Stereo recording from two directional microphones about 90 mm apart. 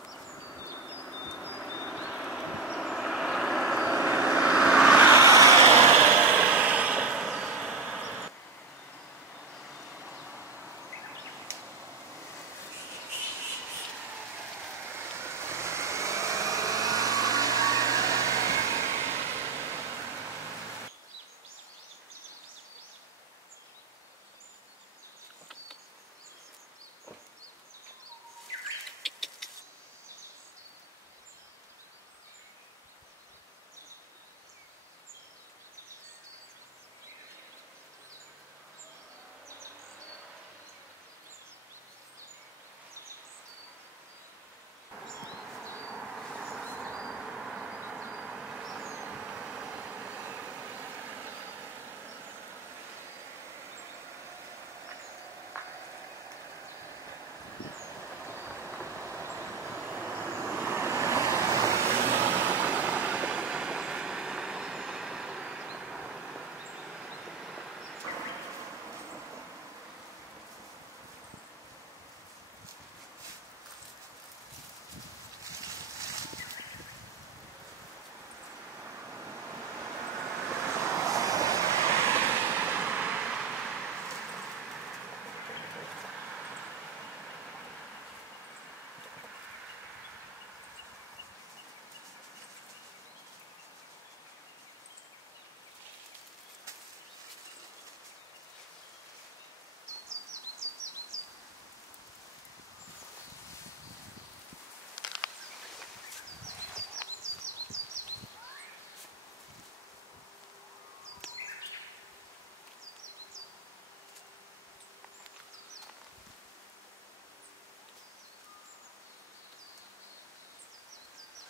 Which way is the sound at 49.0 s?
10° right (ahead or behind).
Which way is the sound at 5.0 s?
30° right (ahead or behind).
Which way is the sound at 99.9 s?
30° right (ahead or behind).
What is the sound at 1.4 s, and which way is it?
Vehicle, 20° left (ahead or behind).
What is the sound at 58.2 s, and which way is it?
Vehicle, 25° right (ahead or behind).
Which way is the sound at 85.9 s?
Centre (ahead or behind).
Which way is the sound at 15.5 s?
30° right (ahead or behind).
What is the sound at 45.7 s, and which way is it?
Train, 15° left (ahead or behind).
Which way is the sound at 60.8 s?
30° right (ahead or behind).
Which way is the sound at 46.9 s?
Centre (ahead or behind).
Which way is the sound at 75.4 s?
35° right (ahead or behind).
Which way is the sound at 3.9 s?
20° right (ahead or behind).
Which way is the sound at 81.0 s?
40° right (ahead or behind).